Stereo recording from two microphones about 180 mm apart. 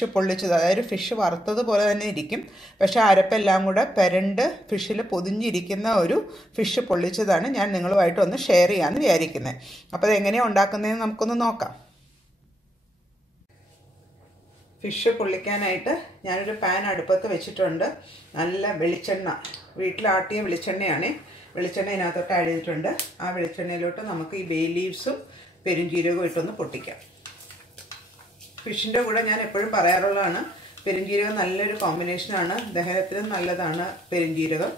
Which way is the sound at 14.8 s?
35° left (ahead or behind).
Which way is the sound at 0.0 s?
5° left (ahead or behind).